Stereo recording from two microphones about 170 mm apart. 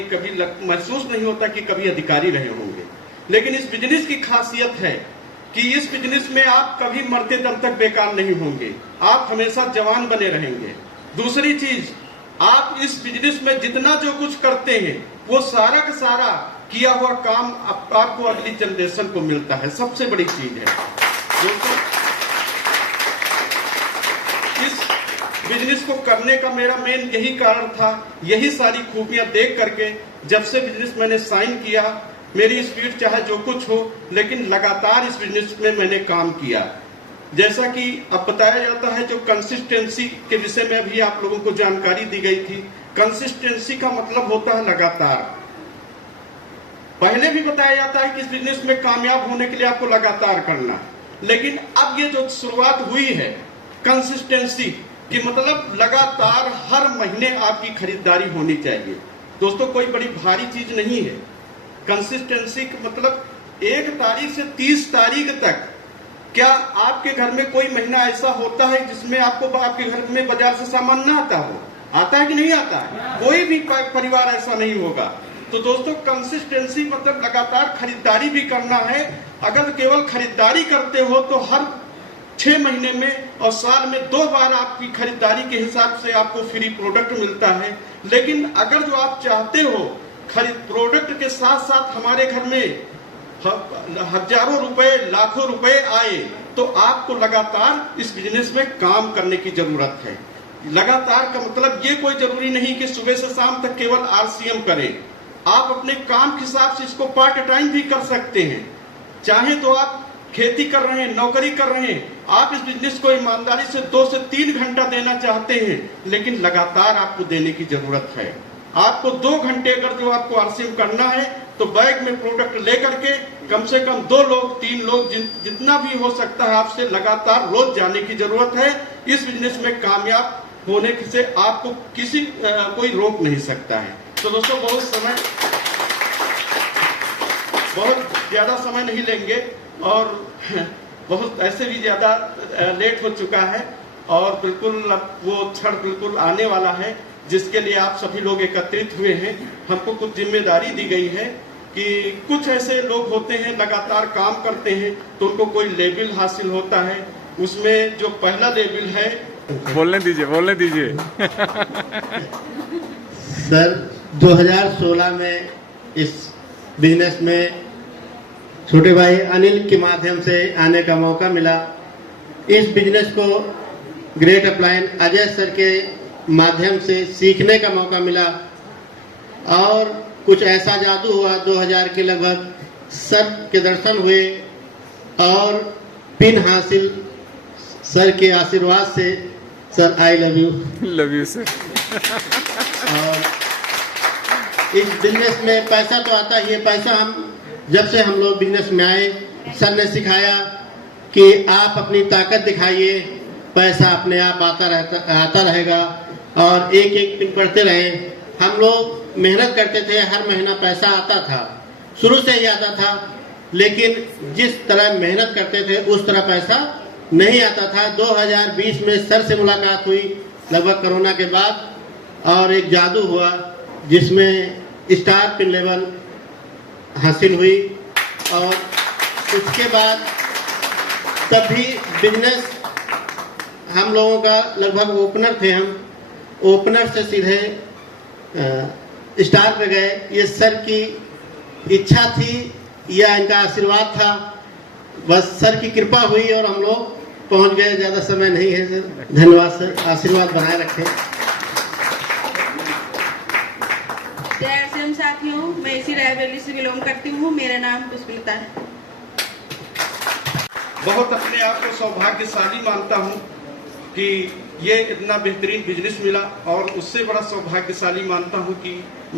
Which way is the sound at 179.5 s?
50° right (ahead or behind).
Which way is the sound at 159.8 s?
10° right (ahead or behind).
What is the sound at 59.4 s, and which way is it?
A man's voice, 50° right (ahead or behind).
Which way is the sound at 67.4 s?
50° right (ahead or behind).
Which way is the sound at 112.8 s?
50° right (ahead or behind).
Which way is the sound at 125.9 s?
50° right (ahead or behind).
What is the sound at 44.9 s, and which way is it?
A man's voice, 50° right (ahead or behind).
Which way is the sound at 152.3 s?
50° right (ahead or behind).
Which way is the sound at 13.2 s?
50° right (ahead or behind).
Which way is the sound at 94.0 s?
50° right (ahead or behind).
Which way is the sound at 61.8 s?
50° right (ahead or behind).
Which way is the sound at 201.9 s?
55° right (ahead or behind).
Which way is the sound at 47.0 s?
50° right (ahead or behind).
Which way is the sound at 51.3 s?
50° right (ahead or behind).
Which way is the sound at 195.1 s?
55° right (ahead or behind).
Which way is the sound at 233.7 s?
55° right (ahead or behind).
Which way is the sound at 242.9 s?
50° right (ahead or behind).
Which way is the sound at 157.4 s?
50° right (ahead or behind).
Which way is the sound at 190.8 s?
5° right (ahead or behind).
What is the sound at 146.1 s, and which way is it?
Speech, 45° right (ahead or behind).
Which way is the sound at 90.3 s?
50° right (ahead or behind).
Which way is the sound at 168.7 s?
55° right (ahead or behind).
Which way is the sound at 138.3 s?
50° right (ahead or behind).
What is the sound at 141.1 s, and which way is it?
Speech, 50° right (ahead or behind).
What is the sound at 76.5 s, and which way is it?
A man's voice, 50° right (ahead or behind).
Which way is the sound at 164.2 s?
60° right (ahead or behind).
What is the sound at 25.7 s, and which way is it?
Speech, 55° right (ahead or behind).